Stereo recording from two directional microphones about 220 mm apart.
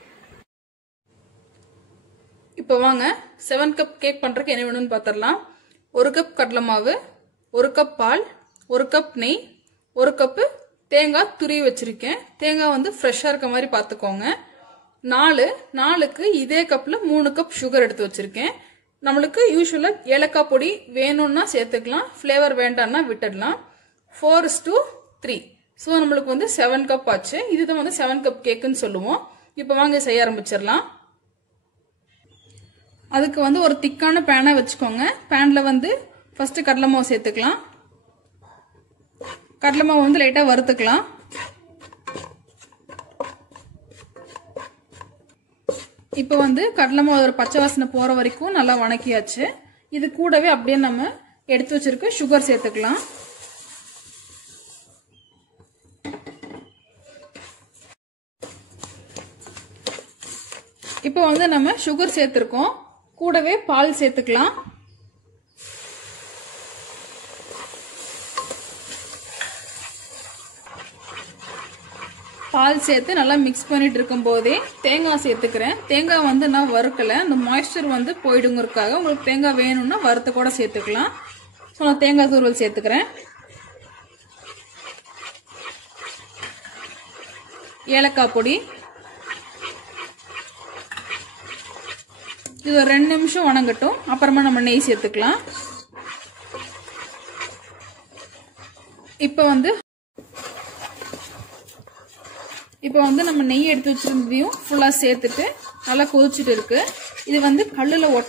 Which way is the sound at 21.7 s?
45° right (ahead or behind).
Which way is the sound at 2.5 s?
45° right (ahead or behind).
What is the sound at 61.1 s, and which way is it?
A woman's voice, 35° right (ahead or behind).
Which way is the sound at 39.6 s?
40° right (ahead or behind).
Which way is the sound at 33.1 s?
40° right (ahead or behind).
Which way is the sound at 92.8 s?
40° right (ahead or behind).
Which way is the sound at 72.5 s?
40° right (ahead or behind).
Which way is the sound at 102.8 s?
35° right (ahead or behind).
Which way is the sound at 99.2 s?
40° right (ahead or behind).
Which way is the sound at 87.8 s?
40° right (ahead or behind).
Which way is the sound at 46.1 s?
40° right (ahead or behind).